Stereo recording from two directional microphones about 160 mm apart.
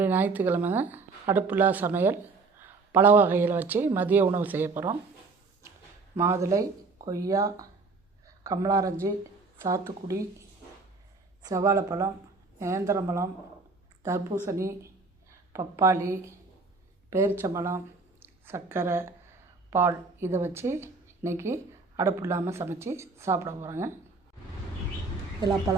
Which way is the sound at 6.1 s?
20° right (ahead or behind).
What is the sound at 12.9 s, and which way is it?
A woman's voice, 20° right (ahead or behind).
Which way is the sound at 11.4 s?
20° right (ahead or behind).